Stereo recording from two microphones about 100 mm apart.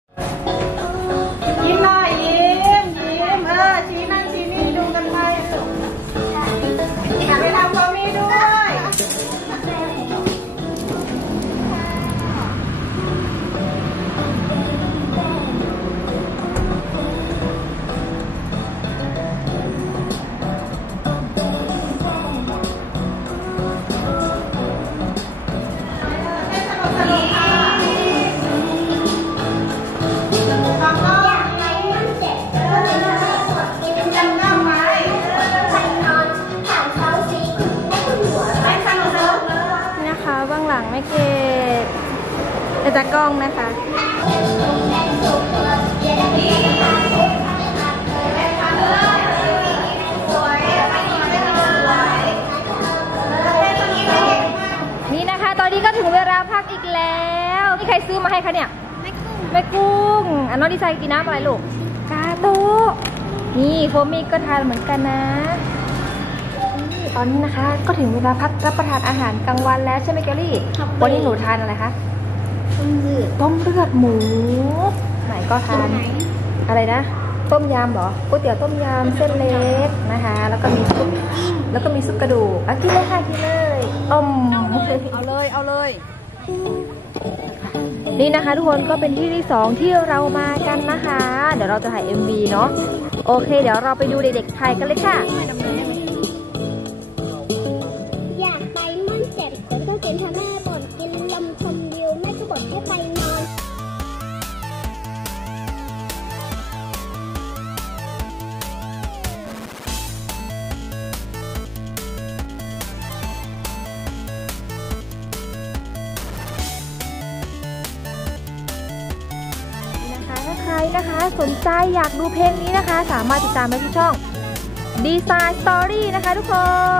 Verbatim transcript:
ยิ้มหน่อยยิ้มยิ้มเออชี้นั่นชี้นี่ดูกันไปไปทำตรงนี้ด้วยไม่เกตเป็นตากล้องนะคะนี่นะคะตอนนี้ก็ถึงเวลาพักอีกแล้วนี่ใครซื้อมาให้คะเนี่ยแม่กุ้งอันน้องดีไซน์กินน้ำอะไรลูกกาโต้นี่โฟมี่ก็ทานเหมือนกันนะตอนนี้นะคะก็ถึงเวลาพักรับประทานอาหารกลางวันแล้วใช่ไหมแกลี่วันนี้หนูทานอะไรคะต้มเลือดต้มเลือดหมูไหนก็ทานอะไรนะต้มยำเหรอก๋วยเตี๋ยวต้มยำเส้นเล็กนะคะแล้วก็มีซุปแล้วก็มีซุปกระดูกอ่ะกินเลยค่ะกินเลยอมเอาเลยเอาเลยนี่นะคะทุกคนก็เป็นที่ที่สองที่เรามากันนะคะเดี๋ยวเราจะถ่าย เอ็ม วี เนาะโอเคเดี๋ยวเราไปดูเด็กๆถ่ายกันเลยค่ะกินถ้าแม่บ่นกินลมคนเดียวแม่ก็บ่นให้ไปนอนนะคะถ้าใครนะคะสนใจอยากดูเพลงนี้นะคะสามารถติดตามได้ที่ช่องดีไซน์สตอรี่นะคะทุกคน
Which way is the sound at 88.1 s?
15° left (ahead or behind).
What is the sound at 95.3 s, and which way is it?
Speech, 55° left (ahead or behind).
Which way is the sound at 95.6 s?
55° left (ahead or behind).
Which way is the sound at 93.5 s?
15° left (ahead or behind).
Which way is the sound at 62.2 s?
15° left (ahead or behind).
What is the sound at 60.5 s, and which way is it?
A woman's voice, 10° left (ahead or behind).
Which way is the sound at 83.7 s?
20° left (ahead or behind).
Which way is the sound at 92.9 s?
20° left (ahead or behind).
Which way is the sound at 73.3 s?
20° left (ahead or behind).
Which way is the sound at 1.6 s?
20° right (ahead or behind).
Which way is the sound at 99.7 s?
60° left (ahead or behind).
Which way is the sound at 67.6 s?
15° left (ahead or behind).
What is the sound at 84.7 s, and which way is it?
Chatter, 25° left (ahead or behind).